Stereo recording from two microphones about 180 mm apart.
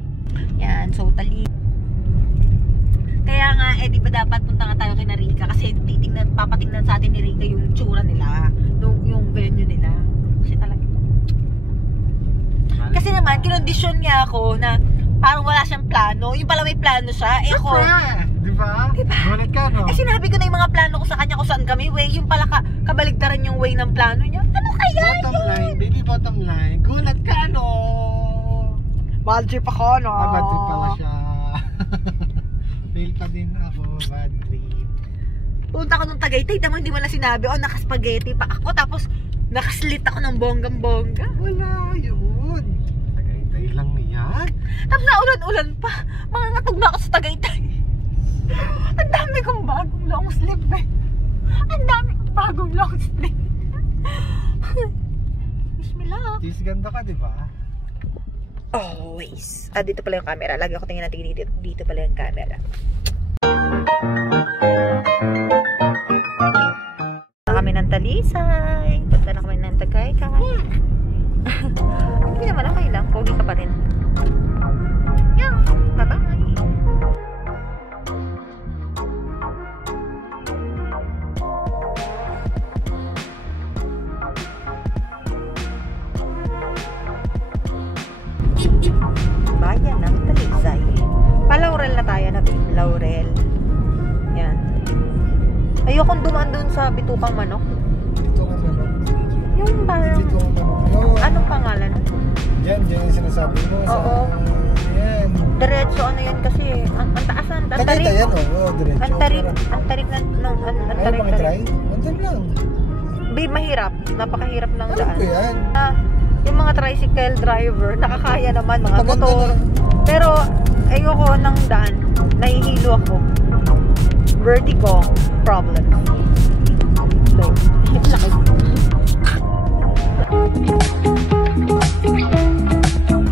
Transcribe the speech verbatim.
Yan, so tali. Kaya nga, eh di ba dapat punta nga tayo kina Rika kasi titingnan, papatingnan sa atin ni Rika yung tsura nila, yung, yung venue nila. Kasi talaga. Kasi naman, kinondisyon niya ako na parang wala siyang plano. Yung pala may plano siya. Eh ako, diba? Diba? Gulat ka, no? Eh sinabi ko na yung mga plano ko sa kanya kung saan kami way. Yung pala ka, kabaligtaran yung way ng plano niya. Ano kaya bottom yun? Line, baby bottom line. Gulat ka, no? Bad trip ako, no? Ah, bad trip pala siya. Fail pa din ako, bad trip. Punta ko nung Tagaytay, tama hindi mo na sinabi, oh nakaspaghetti pa ako, tapos nakaslit ako ng bonggang-bongga. Wala yun. Tagaytay lang yan. Tapos naulan-ulan pa, mga ngatog na ako sa Tagaytay. Ang dami kong bagong long sleeve eh. Ang dami kong bagong long sleeve. Bismillah. Tis ganda ka, di ba? Always. Ah, dito pala yung camera. Lagi ako tingin natin dito. Dito pala yung camera. Punta kami ng Talisay. Punta na kami ng Tagaytay. Hindi naman okay lang. Pogi ka pa rin. Yeah. Bye-bye. Bayan ng Talisay. Pa-Laurel na tayo na babe. Laurel. Yan. Ayokong dumaan dun sa Bitukang Manok. Bitukang Manok? Yung parang... Bitukang Manok. No. Anong pangalan? Yan, yan yung sinasabi mo. Oo. Sa... Yan. Diretso ano yan kasi. Ang, ang taas ang tarik. Tagaytay yan o. Oo, diretso. Ang tarik. Ang tarik ng... ng ang, ang tarik. Ayaw pakitry? Antan lang. Babe, mahirap. Napakahirap ng daan. Ano ko yan? Ah, yung mga tricycle driver, nakakaya naman, mga Paganda motor. Na. Pero, ayoko ng daan. Nahihilo ako. Vertigo problem. Laki.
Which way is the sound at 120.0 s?
Centre (ahead or behind).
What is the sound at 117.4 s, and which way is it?
Speech, 5° left (ahead or behind).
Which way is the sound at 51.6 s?
Centre (ahead or behind).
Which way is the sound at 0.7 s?
10° right (ahead or behind).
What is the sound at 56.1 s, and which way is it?
Speech, 5° right (ahead or behind).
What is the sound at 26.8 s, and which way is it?
Speech, 35° left (ahead or behind).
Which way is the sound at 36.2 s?
10° left (ahead or behind).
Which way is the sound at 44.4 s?
Centre (ahead or behind).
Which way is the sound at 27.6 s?
35° left (ahead or behind).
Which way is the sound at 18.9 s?
10° right (ahead or behind).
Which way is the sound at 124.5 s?
Centre (ahead or behind).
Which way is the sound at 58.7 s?
10° left (ahead or behind).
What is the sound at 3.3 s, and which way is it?
Speech, 10° right (ahead or behind).